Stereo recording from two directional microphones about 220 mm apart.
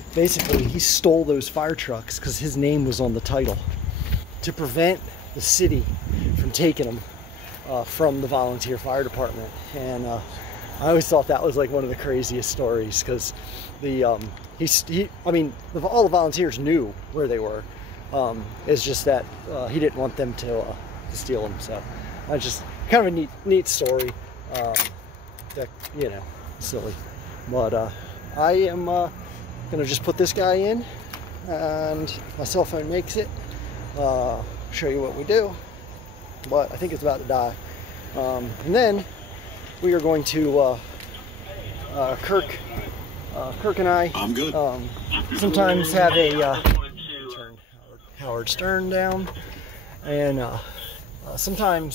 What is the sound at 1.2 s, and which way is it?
Speech, 5° left (ahead or behind).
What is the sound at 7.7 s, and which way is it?
Speech, 15° left (ahead or behind).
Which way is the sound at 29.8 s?
25° left (ahead or behind).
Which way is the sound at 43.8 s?
10° left (ahead or behind).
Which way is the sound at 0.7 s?
15° left (ahead or behind).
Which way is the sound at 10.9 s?
20° left (ahead or behind).